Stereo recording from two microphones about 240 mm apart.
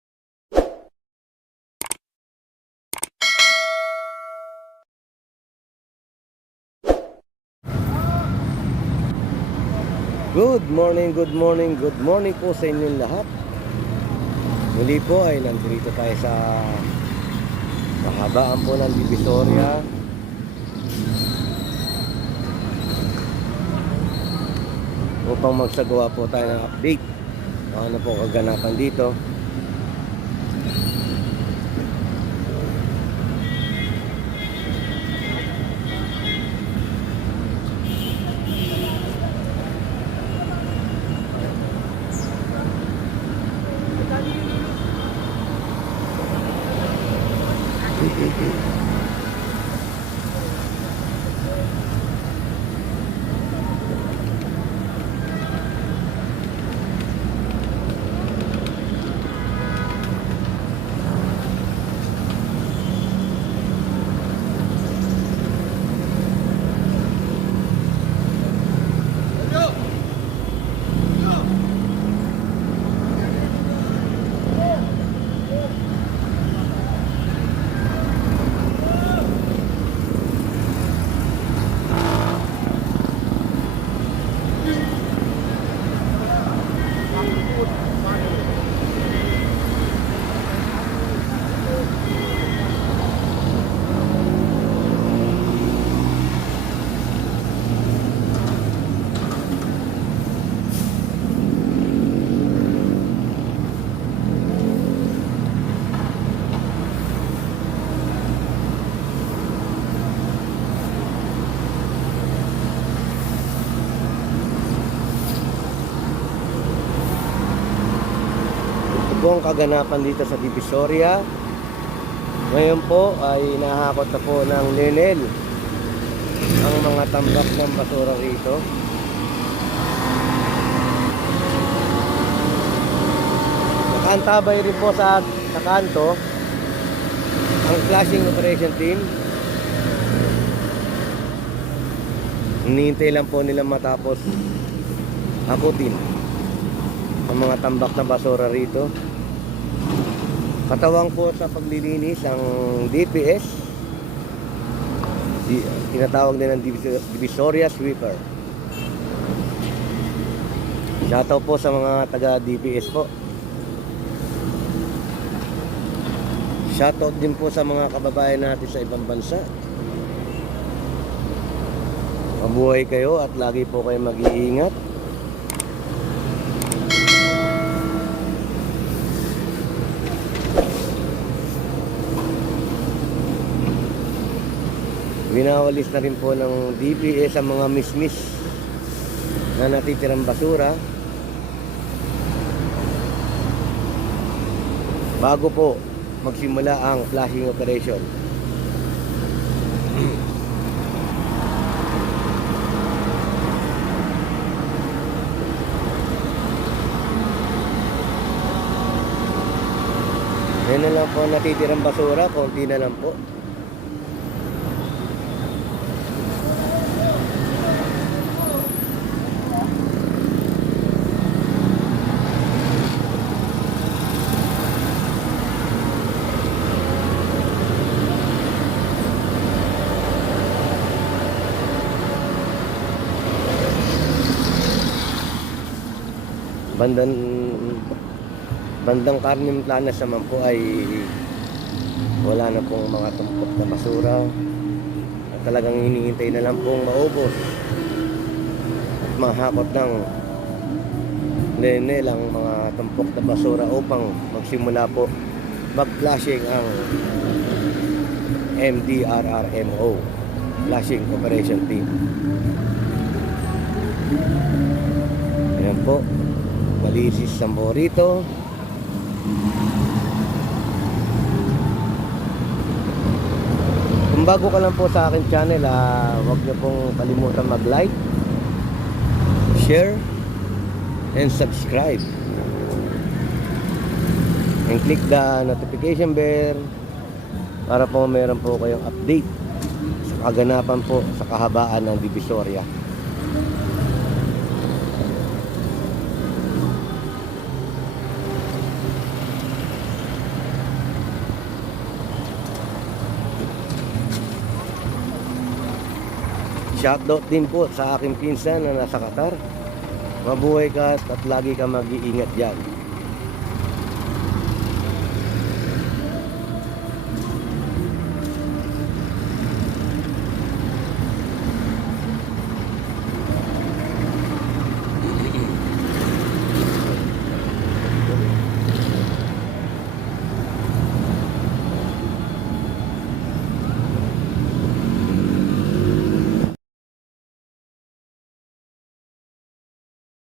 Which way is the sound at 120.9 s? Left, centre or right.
Left.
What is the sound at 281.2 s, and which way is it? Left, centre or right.
Speech, left.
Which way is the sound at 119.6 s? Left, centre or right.
Left.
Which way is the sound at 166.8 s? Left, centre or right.
Left.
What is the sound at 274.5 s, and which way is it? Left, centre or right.
Speech, left.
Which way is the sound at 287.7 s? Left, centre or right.
Left.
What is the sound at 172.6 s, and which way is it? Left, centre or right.
Speech, left.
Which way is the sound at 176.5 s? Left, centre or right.
Centre.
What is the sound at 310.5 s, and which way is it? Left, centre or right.
Speech, left.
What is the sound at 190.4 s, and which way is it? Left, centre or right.
Speech, left.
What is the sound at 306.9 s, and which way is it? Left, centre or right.
Speech, left.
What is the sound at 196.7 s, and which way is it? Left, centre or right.
Speech, left.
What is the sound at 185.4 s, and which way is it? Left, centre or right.
Speech, left.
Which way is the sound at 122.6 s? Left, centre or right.
Left.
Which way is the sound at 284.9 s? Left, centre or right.
Left.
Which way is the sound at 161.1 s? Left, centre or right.
Left.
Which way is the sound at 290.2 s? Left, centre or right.
Left.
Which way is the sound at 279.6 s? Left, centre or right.
Left.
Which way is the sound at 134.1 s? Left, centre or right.
Left.